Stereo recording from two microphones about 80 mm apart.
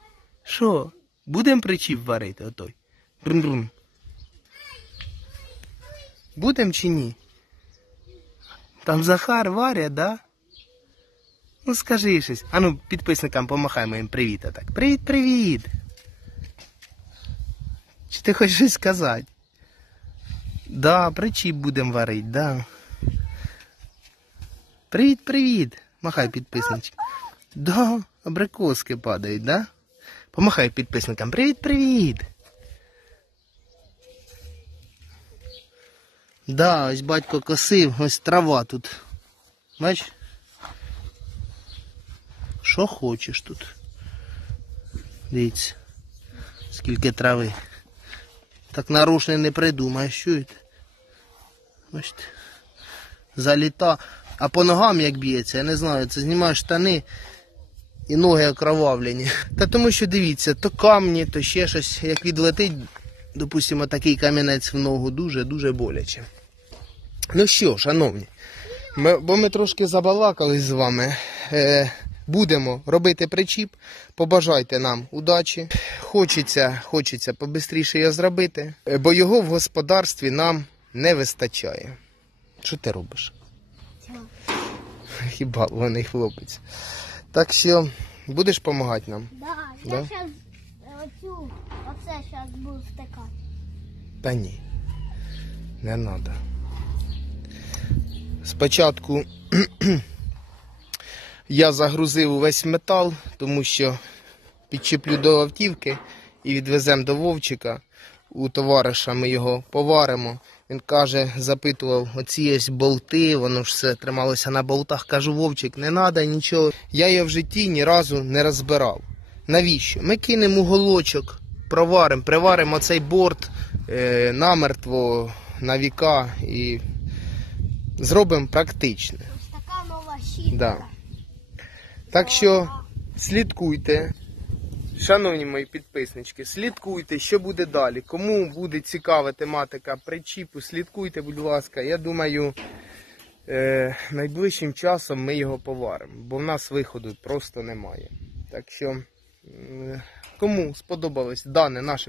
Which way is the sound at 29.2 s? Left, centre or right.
Right.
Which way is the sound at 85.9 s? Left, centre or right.
Right.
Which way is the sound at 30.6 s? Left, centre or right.
Right.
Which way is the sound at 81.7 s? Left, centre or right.
Centre.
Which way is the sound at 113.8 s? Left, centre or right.
Centre.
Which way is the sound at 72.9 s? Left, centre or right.
Right.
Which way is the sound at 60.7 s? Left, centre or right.
Centre.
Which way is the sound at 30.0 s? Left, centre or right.
Right.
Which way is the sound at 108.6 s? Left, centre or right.
Right.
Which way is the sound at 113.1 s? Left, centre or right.
Centre.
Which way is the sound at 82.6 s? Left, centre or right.
Right.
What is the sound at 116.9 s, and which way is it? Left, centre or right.
Speech, right.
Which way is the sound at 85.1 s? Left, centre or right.
Right.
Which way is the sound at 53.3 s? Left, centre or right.
Right.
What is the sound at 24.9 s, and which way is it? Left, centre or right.
Speech, right.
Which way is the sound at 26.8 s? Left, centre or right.
Right.